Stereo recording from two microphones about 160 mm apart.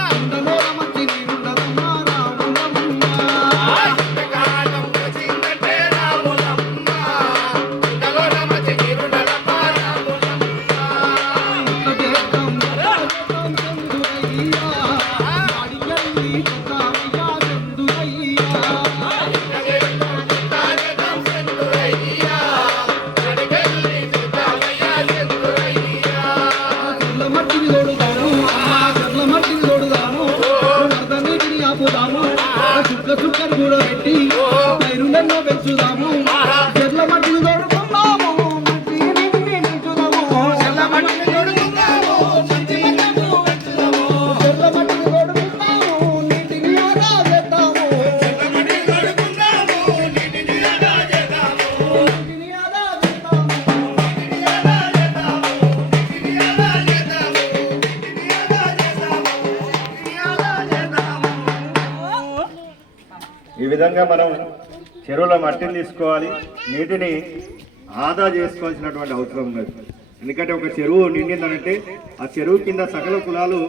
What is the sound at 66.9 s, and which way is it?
A man's voice, 5° left (ahead or behind).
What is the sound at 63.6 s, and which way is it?
A man's voice, 60° right (ahead or behind).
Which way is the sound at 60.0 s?
5° left (ahead or behind).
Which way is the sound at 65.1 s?
Centre (ahead or behind).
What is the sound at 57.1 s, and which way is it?
Music, 90° left.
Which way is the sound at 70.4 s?
5° left (ahead or behind).